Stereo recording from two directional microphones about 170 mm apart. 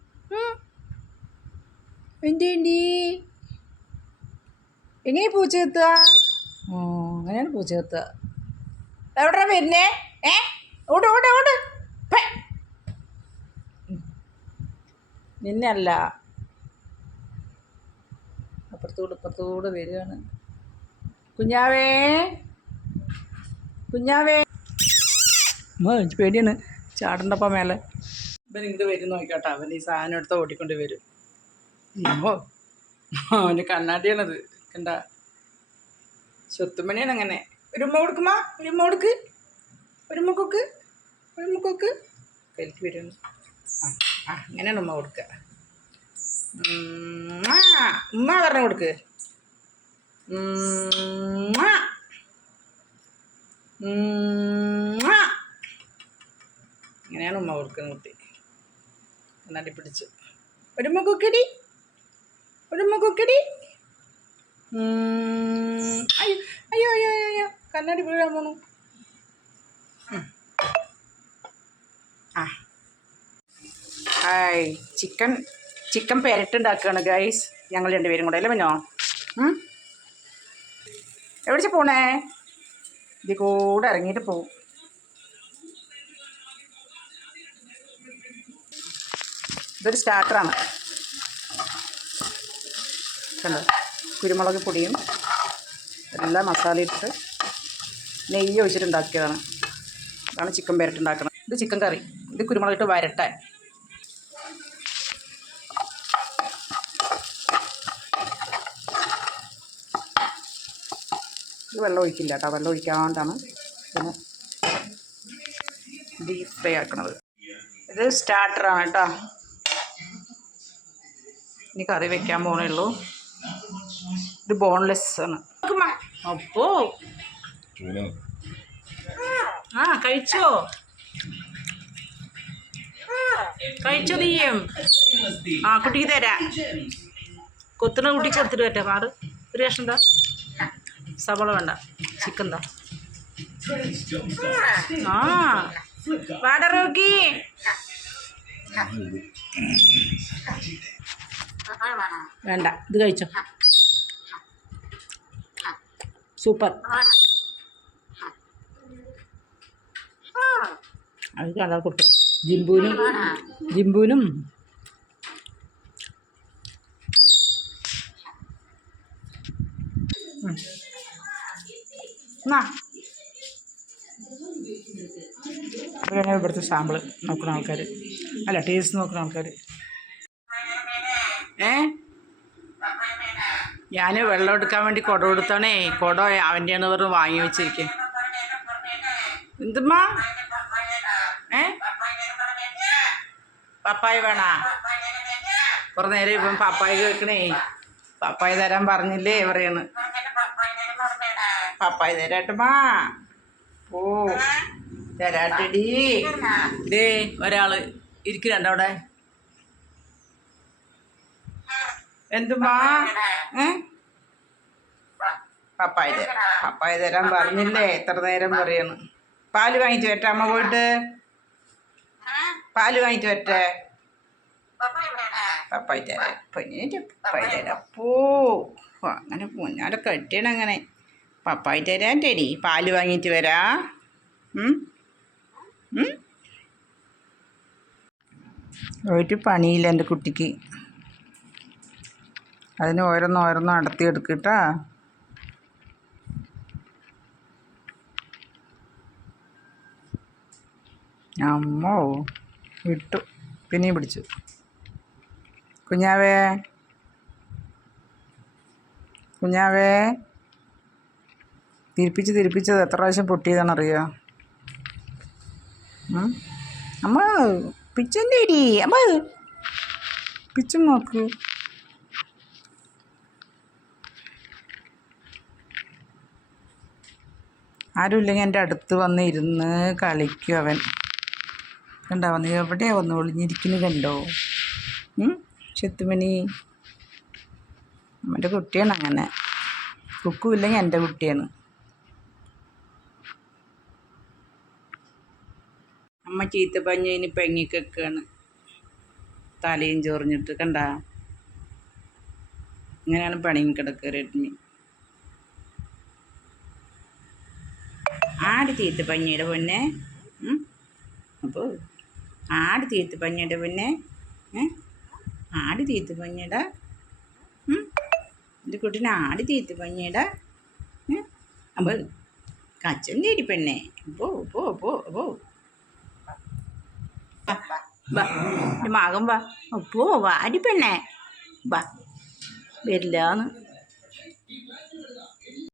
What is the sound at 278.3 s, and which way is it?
Speech, 15° left (ahead or behind).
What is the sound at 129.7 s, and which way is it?
Speech, 10° right (ahead or behind).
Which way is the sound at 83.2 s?
15° right (ahead or behind).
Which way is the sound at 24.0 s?
15° left (ahead or behind).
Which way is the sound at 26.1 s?
20° left (ahead or behind).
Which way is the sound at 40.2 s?
10° right (ahead or behind).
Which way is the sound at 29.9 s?
10° left (ahead or behind).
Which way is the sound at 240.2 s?
20° left (ahead or behind).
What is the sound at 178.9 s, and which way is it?
Speech, 5° right (ahead or behind).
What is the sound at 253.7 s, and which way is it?
Speech, 5° right (ahead or behind).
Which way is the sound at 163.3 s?
40° right (ahead or behind).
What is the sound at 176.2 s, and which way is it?
Speech, 15° right (ahead or behind).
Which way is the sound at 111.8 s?
25° right (ahead or behind).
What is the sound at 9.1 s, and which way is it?
A woman's voice, centre (ahead or behind).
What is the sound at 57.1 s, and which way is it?
Speech, 10° right (ahead or behind).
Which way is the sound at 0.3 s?
5° left (ahead or behind).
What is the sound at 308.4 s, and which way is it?
Speech, 10° left (ahead or behind).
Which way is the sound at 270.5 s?
10° left (ahead or behind).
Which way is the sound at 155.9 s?
40° right (ahead or behind).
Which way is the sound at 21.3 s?
10° left (ahead or behind).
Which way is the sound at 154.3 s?
5° left (ahead or behind).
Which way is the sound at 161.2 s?
35° right (ahead or behind).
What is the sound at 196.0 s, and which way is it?
Speech, 10° right (ahead or behind).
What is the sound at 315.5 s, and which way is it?
A woman's voice, 5° left (ahead or behind).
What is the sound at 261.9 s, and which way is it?
Speech, 15° left (ahead or behind).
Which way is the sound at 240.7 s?
15° left (ahead or behind).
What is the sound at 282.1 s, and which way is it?
Speech, 10° left (ahead or behind).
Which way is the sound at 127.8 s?
55° left (ahead or behind).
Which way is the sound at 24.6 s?
45° left (ahead or behind).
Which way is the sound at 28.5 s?
10° right (ahead or behind).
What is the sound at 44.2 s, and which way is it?
Speech, 10° right (ahead or behind).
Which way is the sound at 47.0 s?
10° right (ahead or behind).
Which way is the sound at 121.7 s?
5° right (ahead or behind).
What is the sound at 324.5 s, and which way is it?
A woman's voice, 5° right (ahead or behind).